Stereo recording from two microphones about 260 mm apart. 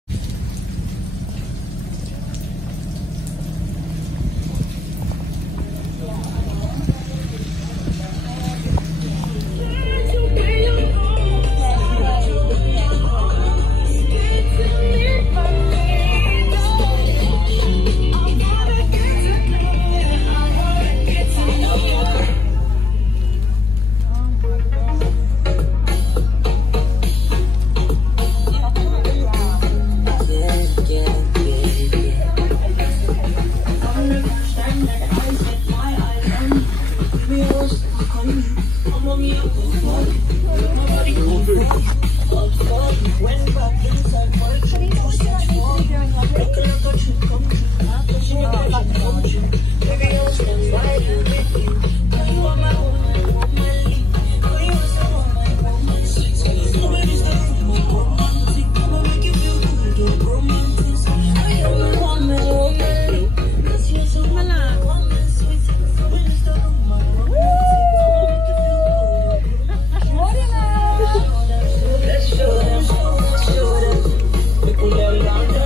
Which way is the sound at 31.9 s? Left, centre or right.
Right.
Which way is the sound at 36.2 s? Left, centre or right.
Centre.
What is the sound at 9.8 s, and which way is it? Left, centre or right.
Music, right.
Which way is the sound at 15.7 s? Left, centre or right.
Centre.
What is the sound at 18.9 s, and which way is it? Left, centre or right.
Music, left.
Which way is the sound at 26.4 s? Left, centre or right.
Left.